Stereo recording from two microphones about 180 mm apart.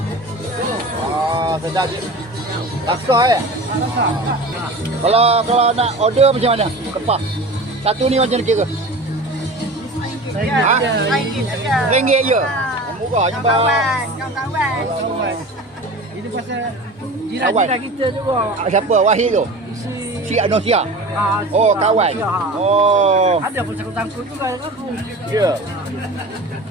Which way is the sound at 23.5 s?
15° right (ahead or behind).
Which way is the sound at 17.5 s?
35° right (ahead or behind).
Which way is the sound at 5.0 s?
35° right (ahead or behind).